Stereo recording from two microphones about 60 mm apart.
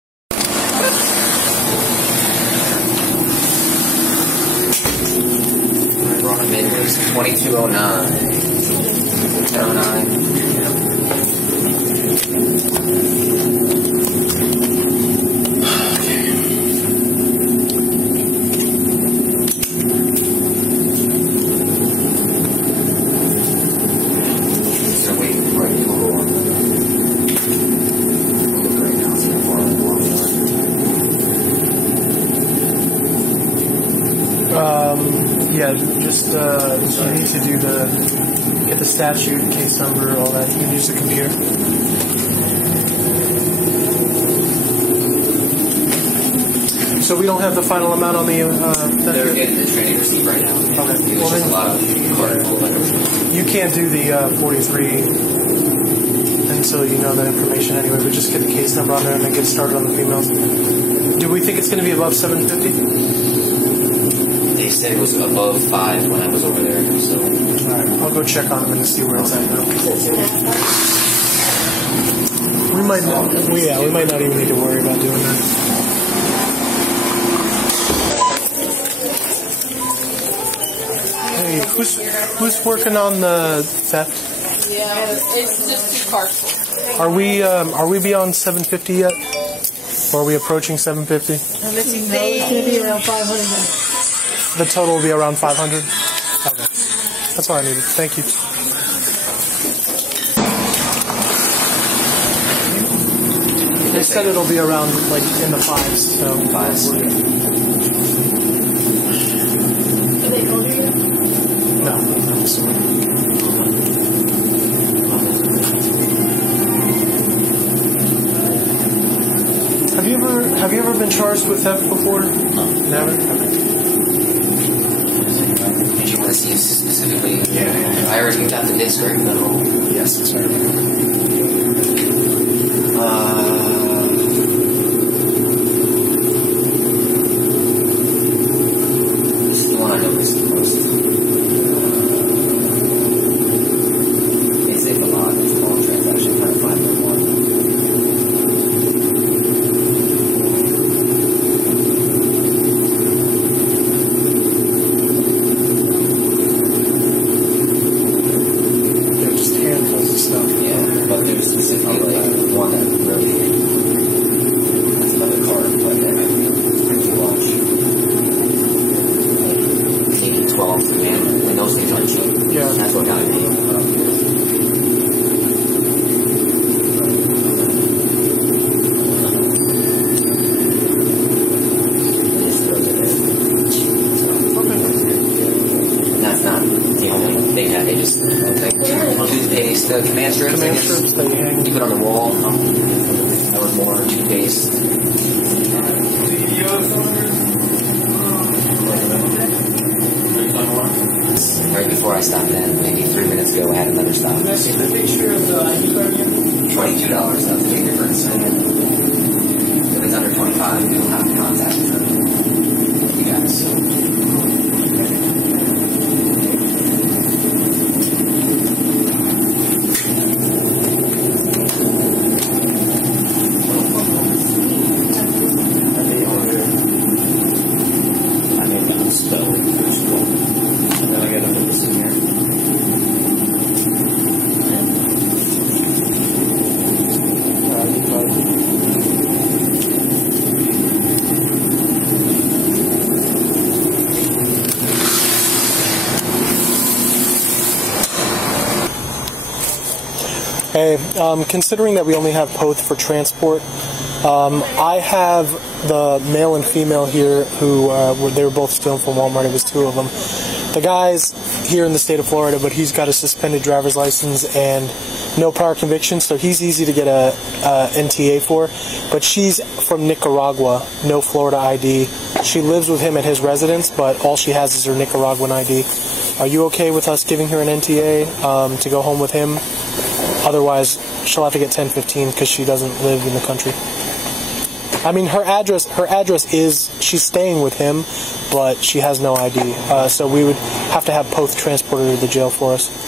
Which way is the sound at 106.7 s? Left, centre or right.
Centre.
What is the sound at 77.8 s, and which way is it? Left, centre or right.
Printer, centre.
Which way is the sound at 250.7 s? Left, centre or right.
Centre.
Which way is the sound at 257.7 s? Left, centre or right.
Centre.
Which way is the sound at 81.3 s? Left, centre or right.
Centre.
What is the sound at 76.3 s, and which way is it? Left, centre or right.
Light engine, centre.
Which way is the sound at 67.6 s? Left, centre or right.
Centre.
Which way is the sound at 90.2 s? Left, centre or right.
Centre.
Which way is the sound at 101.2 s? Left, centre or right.
Left.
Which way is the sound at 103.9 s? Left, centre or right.
Right.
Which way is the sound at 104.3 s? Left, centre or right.
Centre.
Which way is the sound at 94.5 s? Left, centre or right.
Centre.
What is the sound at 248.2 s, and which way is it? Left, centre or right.
Printer, right.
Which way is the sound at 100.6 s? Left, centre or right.
Centre.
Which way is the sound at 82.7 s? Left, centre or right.
Centre.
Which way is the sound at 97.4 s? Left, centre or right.
Centre.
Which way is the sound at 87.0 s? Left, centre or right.
Centre.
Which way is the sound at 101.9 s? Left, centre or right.
Left.